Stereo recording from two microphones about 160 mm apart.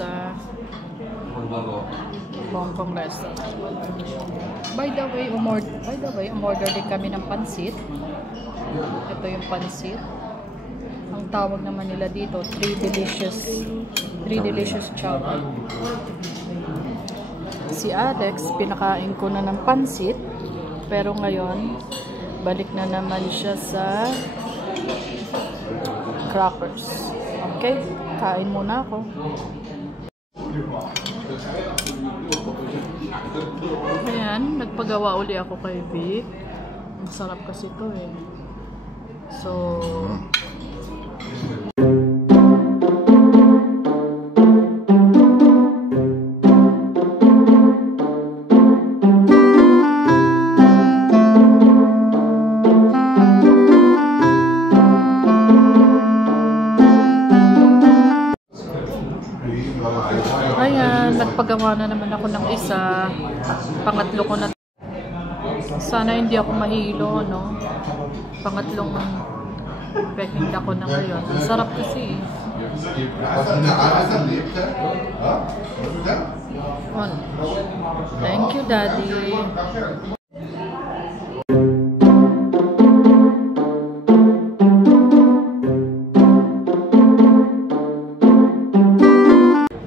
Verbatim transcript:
Bongkong restaurant. By the way, umorder, by the way, umorder din kami ng pansit. Ito yung pansit. Ang tawag naman nila dito, three delicious, three delicious chow. Si Alex, pinakain ko na ng pansit. Pero ngayon, balik na naman siya sa crackers. Okay, kain muna ako. Ayan, nagpagawa uli ako kay Vic. Masarap kasi ito eh. So, ayan, nagpagawa na naman ako ng isa. Pangatlo ko na. Sana hindi ako mahilo, no? Pangatlong packing ako na ngayon. Ang sarap kasi. On. Thank you, Daddy.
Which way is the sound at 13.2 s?
10° right (ahead or behind).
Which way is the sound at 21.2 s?
10° right (ahead or behind).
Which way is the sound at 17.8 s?
20° right (ahead or behind).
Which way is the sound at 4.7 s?
5° right (ahead or behind).